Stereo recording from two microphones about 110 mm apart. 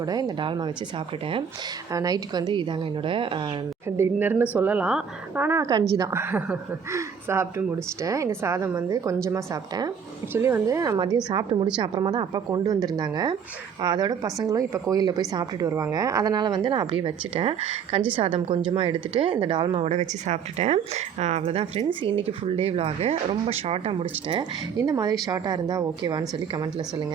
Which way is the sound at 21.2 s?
80° right.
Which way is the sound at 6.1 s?
20° right (ahead or behind).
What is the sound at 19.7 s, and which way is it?
Speech, 90° right.